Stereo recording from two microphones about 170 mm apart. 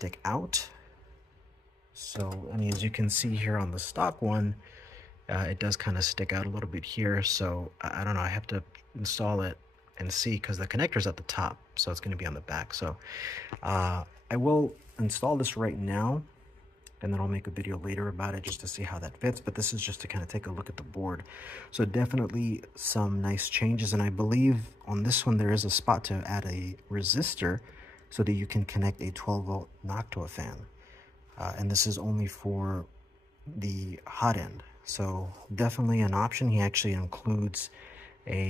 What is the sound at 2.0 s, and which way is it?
Speech, 20° right (ahead or behind).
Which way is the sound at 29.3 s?
10° left (ahead or behind).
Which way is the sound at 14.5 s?
10° left (ahead or behind).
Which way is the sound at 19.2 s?
15° right (ahead or behind).